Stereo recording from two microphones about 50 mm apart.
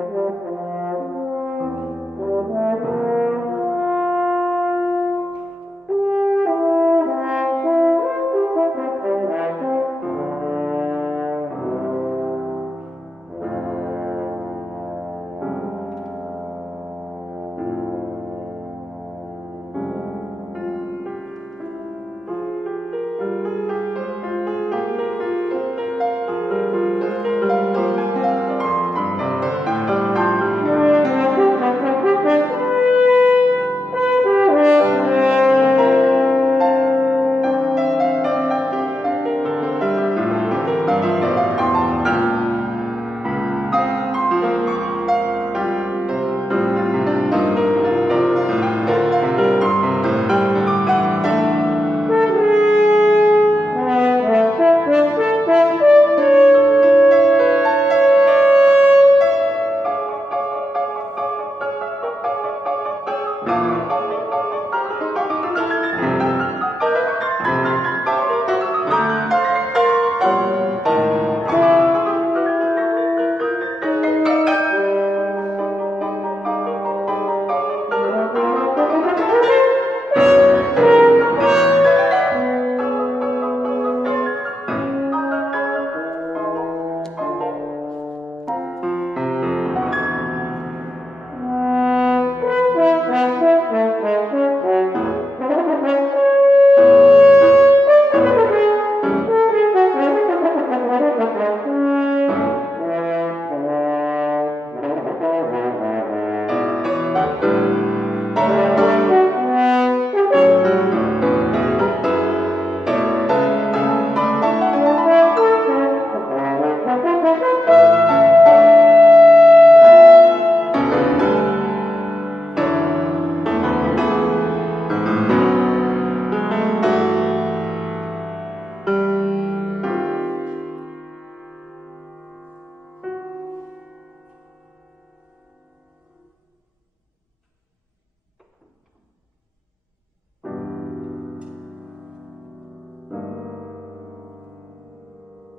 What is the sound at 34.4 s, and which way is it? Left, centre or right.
French horn, centre.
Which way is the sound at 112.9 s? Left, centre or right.
Centre.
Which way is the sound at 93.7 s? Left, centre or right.
Centre.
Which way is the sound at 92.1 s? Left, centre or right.
Right.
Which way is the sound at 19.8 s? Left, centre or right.
Centre.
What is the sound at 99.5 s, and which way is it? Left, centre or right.
Brass instrument, centre.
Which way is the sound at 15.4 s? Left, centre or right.
Centre.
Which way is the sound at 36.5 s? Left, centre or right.
Centre.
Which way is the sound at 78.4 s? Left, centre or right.
Centre.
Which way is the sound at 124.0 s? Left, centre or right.
Centre.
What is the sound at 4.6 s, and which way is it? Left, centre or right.
Music, centre.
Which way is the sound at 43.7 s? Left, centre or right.
Centre.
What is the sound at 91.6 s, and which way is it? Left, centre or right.
French horn, centre.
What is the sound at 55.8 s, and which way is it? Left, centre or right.
Music, centre.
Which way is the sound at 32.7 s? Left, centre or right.
Centre.